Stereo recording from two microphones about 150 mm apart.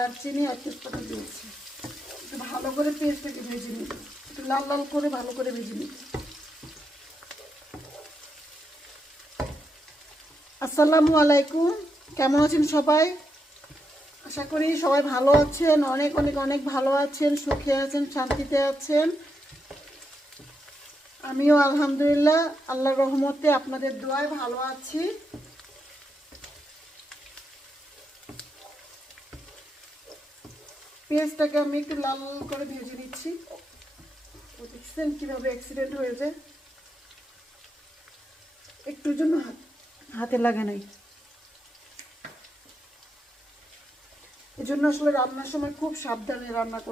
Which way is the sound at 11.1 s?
20° left (ahead or behind).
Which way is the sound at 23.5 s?
15° left (ahead or behind).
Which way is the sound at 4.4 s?
20° left (ahead or behind).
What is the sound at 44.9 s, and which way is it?
A woman's voice, 15° left (ahead or behind).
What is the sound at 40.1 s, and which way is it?
A woman's voice, 10° left (ahead or behind).